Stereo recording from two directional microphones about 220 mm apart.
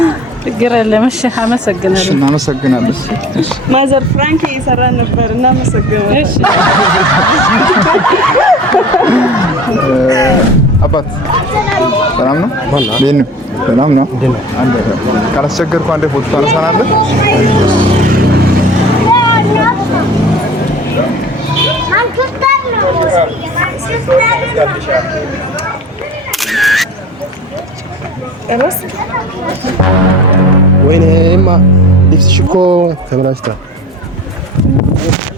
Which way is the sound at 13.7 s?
25° right (ahead or behind).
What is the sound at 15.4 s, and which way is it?
Speech, centre (ahead or behind).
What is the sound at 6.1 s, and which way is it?
Speech, 40° right (ahead or behind).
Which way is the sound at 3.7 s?
30° right (ahead or behind).